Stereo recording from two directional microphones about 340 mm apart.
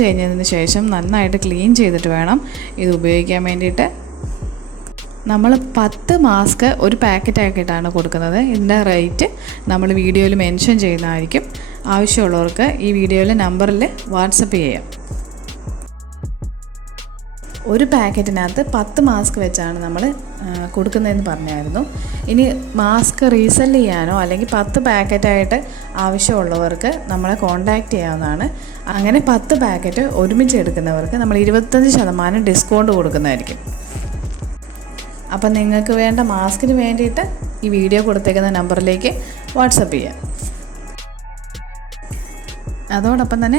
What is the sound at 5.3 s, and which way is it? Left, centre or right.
A woman's voice, right.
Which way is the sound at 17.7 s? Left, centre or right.
Right.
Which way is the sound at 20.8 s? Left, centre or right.
Right.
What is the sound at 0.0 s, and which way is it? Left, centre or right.
A woman's voice, right.